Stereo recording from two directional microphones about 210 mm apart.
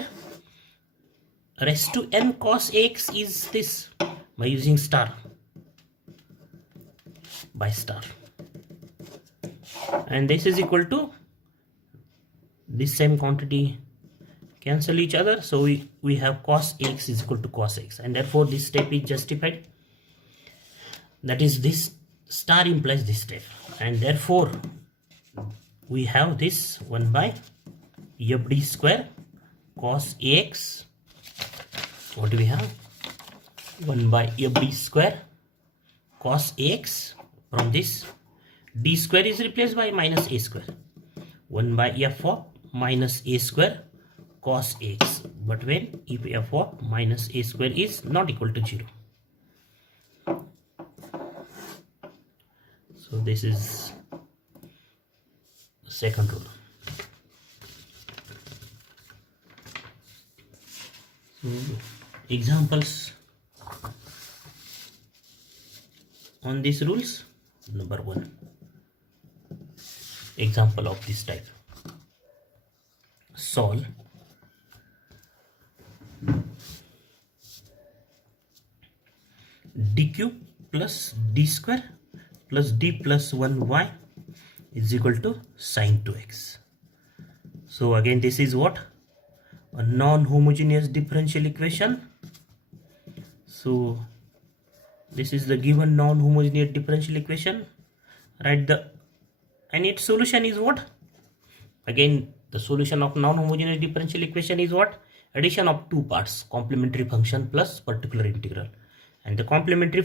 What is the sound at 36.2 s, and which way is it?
Speech, 45° right (ahead or behind).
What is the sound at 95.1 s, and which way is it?
A man's voice, 50° right (ahead or behind).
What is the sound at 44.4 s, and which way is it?
Speech, 45° right (ahead or behind).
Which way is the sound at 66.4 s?
50° right (ahead or behind).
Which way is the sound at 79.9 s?
50° right (ahead or behind).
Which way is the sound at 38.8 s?
45° right (ahead or behind).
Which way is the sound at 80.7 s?
50° right (ahead or behind).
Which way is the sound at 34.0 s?
40° right (ahead or behind).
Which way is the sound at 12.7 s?
40° right (ahead or behind).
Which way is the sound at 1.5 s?
40° right (ahead or behind).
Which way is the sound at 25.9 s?
40° right (ahead or behind).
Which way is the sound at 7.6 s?
40° right (ahead or behind).